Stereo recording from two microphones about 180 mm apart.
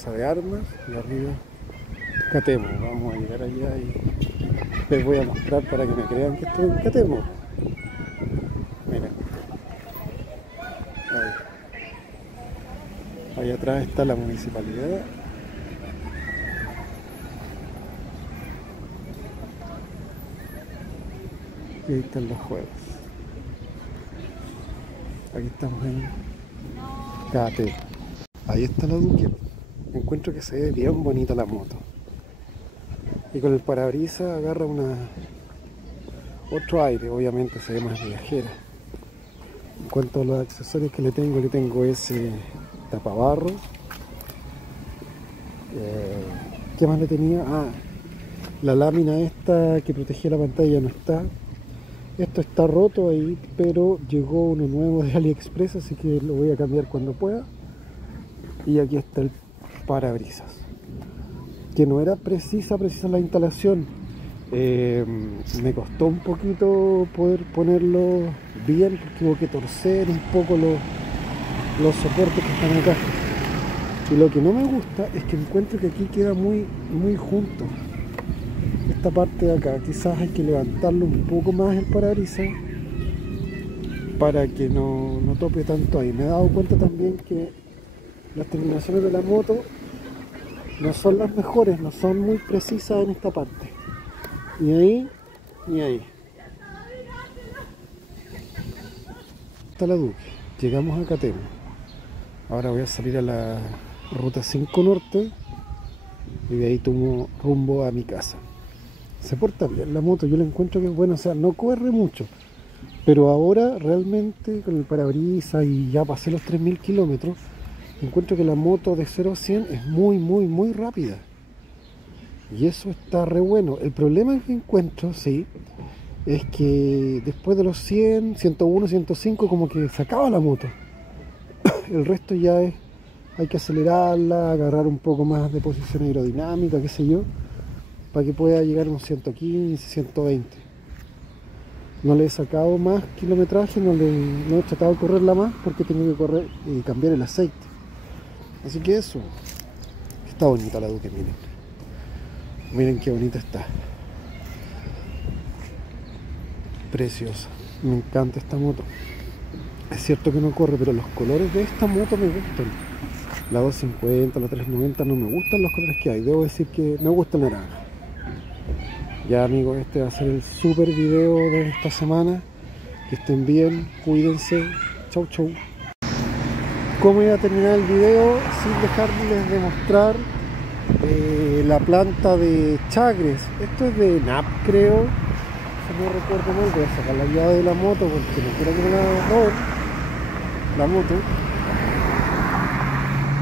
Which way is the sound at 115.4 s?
10° left (ahead or behind).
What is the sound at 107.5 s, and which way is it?
Speech, 10° left (ahead or behind).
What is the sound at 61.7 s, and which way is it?
Speech, 15° left (ahead or behind).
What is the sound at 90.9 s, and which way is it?
Speech, 15° left (ahead or behind).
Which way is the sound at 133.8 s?
5° left (ahead or behind).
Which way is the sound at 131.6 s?
15° left (ahead or behind).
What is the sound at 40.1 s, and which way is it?
Speech, 15° left (ahead or behind).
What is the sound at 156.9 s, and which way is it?
Speech, 5° left (ahead or behind).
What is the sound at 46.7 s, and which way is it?
Speech, 15° left (ahead or behind).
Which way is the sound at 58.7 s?
10° left (ahead or behind).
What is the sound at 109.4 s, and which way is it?
Speech, centre (ahead or behind).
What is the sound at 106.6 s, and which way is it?
Speech, 10° left (ahead or behind).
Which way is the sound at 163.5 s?
10° left (ahead or behind).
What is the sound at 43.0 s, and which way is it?
Speech, 10° right (ahead or behind).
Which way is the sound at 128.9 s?
5° left (ahead or behind).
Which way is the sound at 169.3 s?
10° left (ahead or behind).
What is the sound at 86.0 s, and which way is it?
Speech, 15° left (ahead or behind).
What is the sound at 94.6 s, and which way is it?
Speech, 10° left (ahead or behind).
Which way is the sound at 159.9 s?
Centre (ahead or behind).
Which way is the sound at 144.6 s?
5° right (ahead or behind).